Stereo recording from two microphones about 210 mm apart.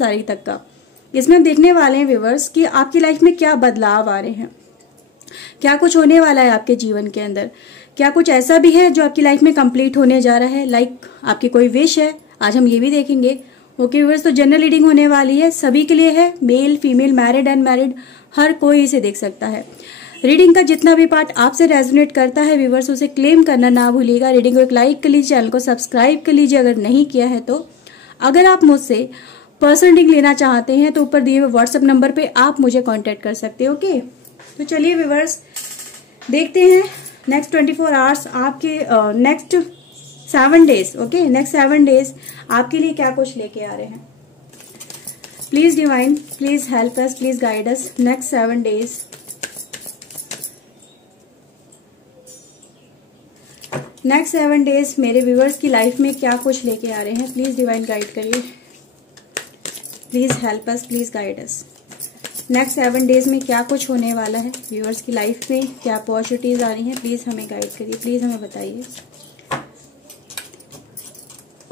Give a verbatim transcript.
तारीख तक का। इसमें हम देखने वाले हैं व्यूअर्स कि आपकी लाइफ में क्या बदलाव आ रहे हैं, क्या कुछ होने वाला है आपके जीवन के अंदर, क्या कुछ ऐसा भी है जो आपकी लाइफ में कंप्लीट होने जा रहा है, लाइक आपकी कोई विश है, आज हम ये भी देखेंगे। ओके व्यूअर्स, तो जनरल रीडिंग होने वाली है, सभी के लिए है, मेल फीमेल मैरिड अनमैरिड हर कोई इसे देख सकता है। रीडिंग का जितना भी पार्ट आपसे रेजोनेट करता है व्यूअर्स उसे क्लेम करना ना भूलिएगा। रीडिंग को एक लाइक कर लीजिए, चैनल को सब्सक्राइब कर लीजिए अगर नहीं किया है तो। अगर आप मुझसे पर्सनल रीडिंग लेना चाहते हैं तो ऊपर दिए हुए व्हाट्सएप नंबर पे आप मुझे कांटेक्ट कर सकते हैं। ओके, तो चलिए व्यूअर्स देखते हैं नेक्स्ट ट्वेंटी फोर आवर्स आपके next seven days okay next seven days आपके लिए क्या कुछ लेके आ रहे हैं। Please divine, please help us, please guide us next seven days. Next seven days मेरे व्यूअर्स की लाइफ में क्या कुछ लेके आ रहे हैं। प्लीज डिवाइन गाइड करिए, please help us, please guide us. Next seven days में क्या कुछ होने वाला है व्यूअर्स की लाइफ में, क्या अपॉर्चुनिटीज आ रही हैं, प्लीज हमें गाइड करिए, प्लीज हमें बताइए।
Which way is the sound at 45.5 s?
55° left (ahead or behind).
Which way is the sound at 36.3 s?
45° left (ahead or behind).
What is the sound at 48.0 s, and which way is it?
A woman's voice, 55° left (ahead or behind).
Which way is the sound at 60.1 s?
55° left (ahead or behind).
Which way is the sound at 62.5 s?
55° left (ahead or behind).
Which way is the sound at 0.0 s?
55° left (ahead or behind).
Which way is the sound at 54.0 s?
55° left (ahead or behind).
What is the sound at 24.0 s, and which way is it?
A woman's voice, 55° left (ahead or behind).